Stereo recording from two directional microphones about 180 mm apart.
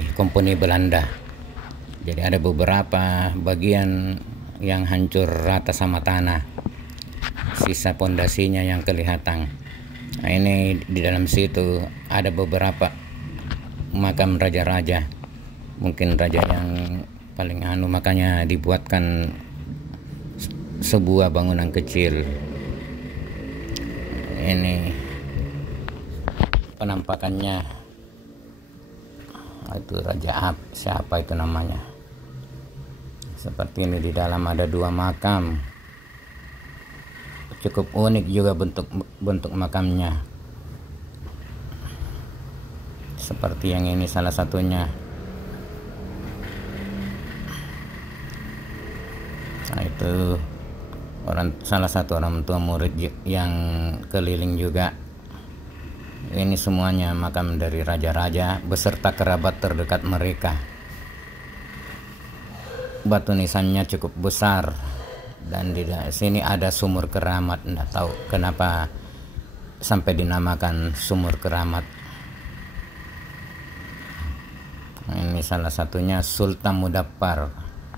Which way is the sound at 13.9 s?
45° right (ahead or behind).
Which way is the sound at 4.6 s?
50° right (ahead or behind).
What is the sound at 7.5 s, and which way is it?
Speech, 50° right (ahead or behind).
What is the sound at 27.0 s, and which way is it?
Speech, 25° right (ahead or behind).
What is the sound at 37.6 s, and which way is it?
Speech, 10° right (ahead or behind).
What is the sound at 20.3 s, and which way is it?
Speech, 50° right (ahead or behind).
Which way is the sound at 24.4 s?
45° right (ahead or behind).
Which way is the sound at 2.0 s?
50° right (ahead or behind).